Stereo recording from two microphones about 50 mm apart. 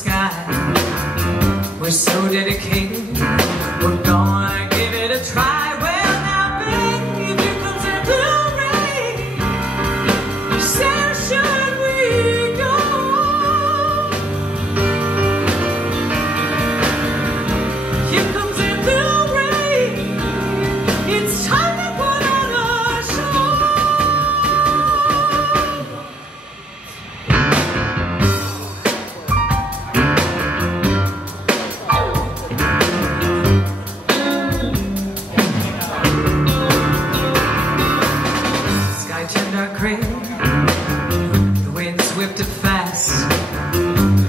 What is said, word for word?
sky. We're so dedicated, we're gonna give it a try. Well now babe, you consider to rain, so should we go on? You consider to rain, it's time to put on a show. Turned out gray, the winds whipped it fast.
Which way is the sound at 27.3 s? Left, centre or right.
Right.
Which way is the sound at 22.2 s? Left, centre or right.
Right.